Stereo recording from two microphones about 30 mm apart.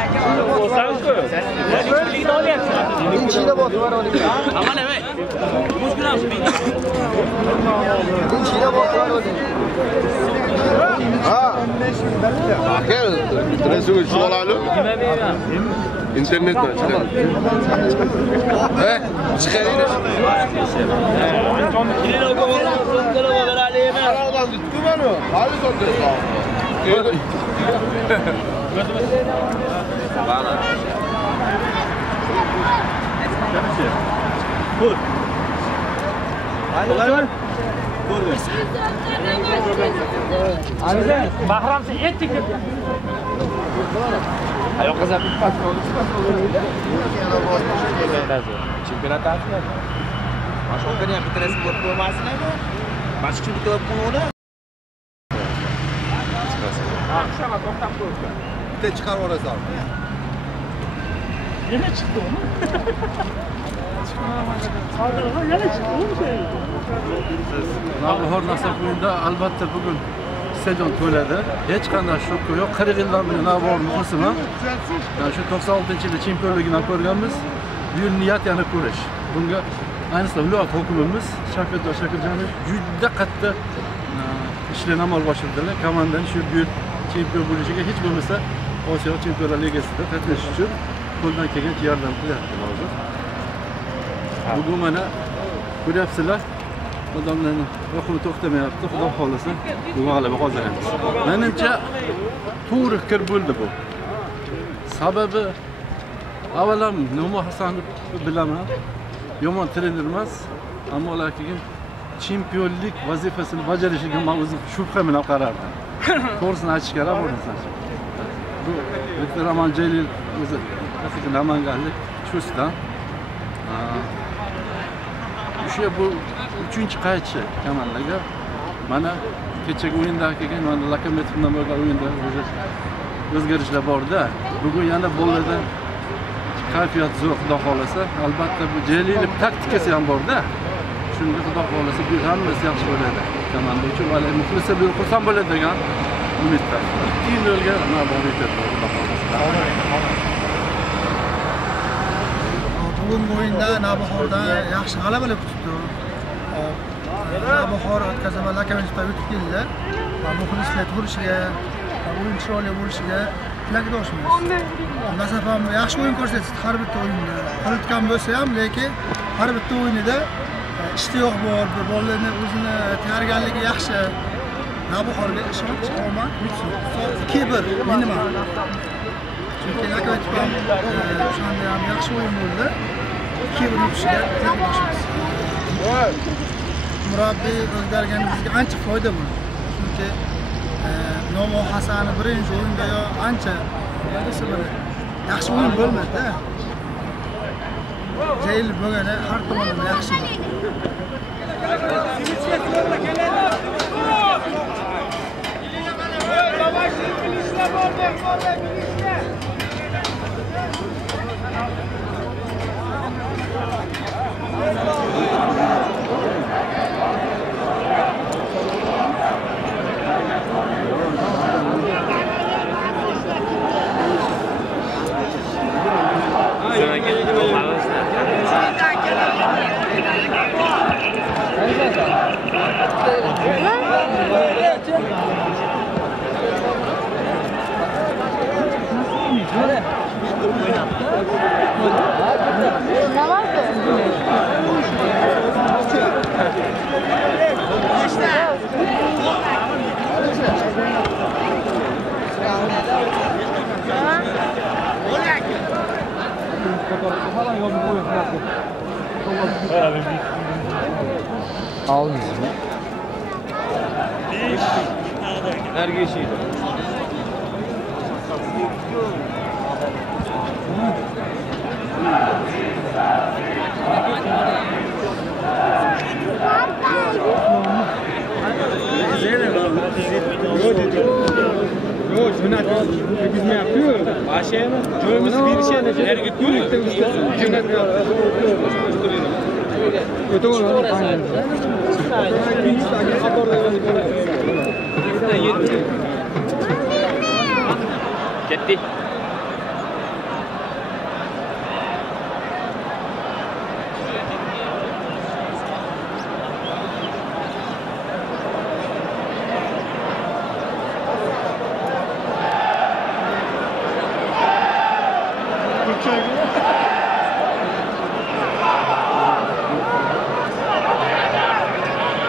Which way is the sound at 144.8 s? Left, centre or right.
Centre.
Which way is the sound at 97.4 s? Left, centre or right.
Centre.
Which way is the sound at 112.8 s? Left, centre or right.
Centre.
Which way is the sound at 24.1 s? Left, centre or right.
Left.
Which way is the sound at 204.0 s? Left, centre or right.
Left.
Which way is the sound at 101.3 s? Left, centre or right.
Centre.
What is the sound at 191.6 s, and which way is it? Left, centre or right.
Speech, centre.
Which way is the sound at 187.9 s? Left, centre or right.
Centre.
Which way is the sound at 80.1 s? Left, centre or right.
Centre.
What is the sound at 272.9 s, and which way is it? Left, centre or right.
Crowd, left.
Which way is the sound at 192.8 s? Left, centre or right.
Centre.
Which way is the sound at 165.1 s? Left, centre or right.
Centre.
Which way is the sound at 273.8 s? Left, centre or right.
Centre.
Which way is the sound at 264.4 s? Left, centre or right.
Centre.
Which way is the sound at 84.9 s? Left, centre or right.
Centre.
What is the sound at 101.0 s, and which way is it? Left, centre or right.
Speech, left.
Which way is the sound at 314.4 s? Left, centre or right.
Right.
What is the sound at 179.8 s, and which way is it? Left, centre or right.
Speech, centre.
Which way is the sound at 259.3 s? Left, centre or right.
Right.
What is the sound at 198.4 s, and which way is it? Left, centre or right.
Speech, centre.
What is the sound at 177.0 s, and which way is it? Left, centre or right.
Speech, centre.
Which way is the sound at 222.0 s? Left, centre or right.
Right.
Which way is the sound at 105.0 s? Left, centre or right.
Centre.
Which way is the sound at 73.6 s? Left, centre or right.
Left.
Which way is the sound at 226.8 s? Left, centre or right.
Centre.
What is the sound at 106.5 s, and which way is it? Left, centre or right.
Speech, centre.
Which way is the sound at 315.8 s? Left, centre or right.
Left.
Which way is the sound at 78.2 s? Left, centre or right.
Centre.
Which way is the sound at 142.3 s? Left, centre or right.
Right.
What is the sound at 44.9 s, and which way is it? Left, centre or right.
Speech, right.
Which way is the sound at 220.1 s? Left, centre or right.
Centre.